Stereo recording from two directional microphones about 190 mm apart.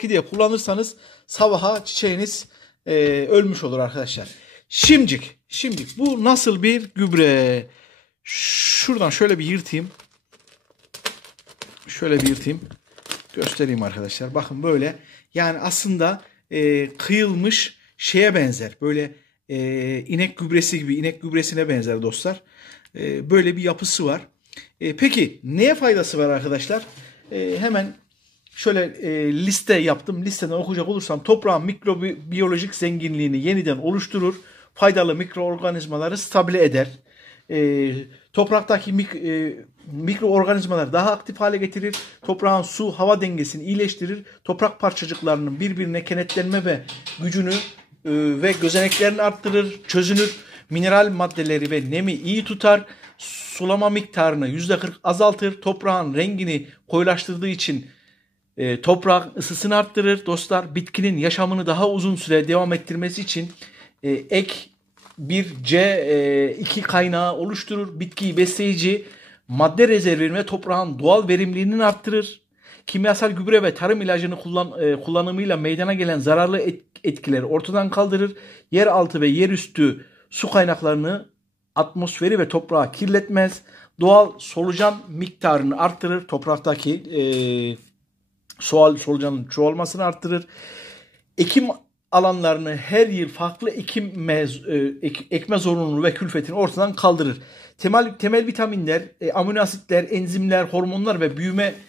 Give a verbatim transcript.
pideye kullanırsanız sabaha çiçeğiniz e, ölmüş olur arkadaşlar. Şimdicik, şimdicik bu nasıl bir gübre? Şuradan şöyle bir yırtayım. Şöyle bir yırtayım. Göstereyim arkadaşlar. Bakın böyle. Yani aslında e, kıyılmış şeye benzer. Böyle e, inek gübresi gibi. İnek gübresine benzer dostlar. E, böyle bir yapısı var. E, peki neye faydası var arkadaşlar? E, hemen şöyle e, liste yaptım. Listeden okuyacak olursam toprağın mikrobiyolojik zenginliğini yeniden oluşturur. Faydalı mikroorganizmaları stabilize eder. E, topraktaki mik, e, mikroorganizmaları daha aktif hale getirir. Toprağın su hava dengesini iyileştirir. Toprak parçacıklarının birbirine kenetlenme ve gücünü e, ve gözeneklerini arttırır. Çözünür. Mineral maddeleri ve nemi iyi tutar. Sulama miktarını yüzde kırk azaltır. Toprağın rengini koyulaştırdığı için e, toprağın ısısını arttırır. Dostlar, bitkinin yaşamını daha uzun süre devam ettirmesi için e, ek bir C iki kaynağı oluşturur. Bitkiyi besleyici madde rezervini ve toprağın doğal verimliliğini arttırır. Kimyasal gübre ve tarım ilacını kullan, e, kullanımıyla meydana gelen zararlı et, etkileri ortadan kaldırır. Yeraltı ve yerüstü su kaynaklarını, atmosferi ve toprağı kirletmez. Doğal solucan miktarını arttırır. Topraktaki e, soğal solucanın çoğalmasını arttırır. Ekim alanlarını her yıl farklı ekime, ek, ekme zorunluluğu ve külfetini ortadan kaldırır. Temel, temel vitaminler, e, amino asitler, enzimler, hormonlar ve büyüme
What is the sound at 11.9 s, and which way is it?
A man's voice, 50° left (ahead or behind).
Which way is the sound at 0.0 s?
40° left (ahead or behind).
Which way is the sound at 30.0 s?
20° left (ahead or behind).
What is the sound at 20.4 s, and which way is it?
Speech, 55° left (ahead or behind).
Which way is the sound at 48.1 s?
5° left (ahead or behind).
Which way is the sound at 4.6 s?
50° left (ahead or behind).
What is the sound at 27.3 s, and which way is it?
Speech, 30° left (ahead or behind).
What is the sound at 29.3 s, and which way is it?
Speech, centre (ahead or behind).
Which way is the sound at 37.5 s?
15° left (ahead or behind).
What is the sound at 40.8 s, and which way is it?
Speech, 15° left (ahead or behind).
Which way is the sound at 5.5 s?
35° left (ahead or behind).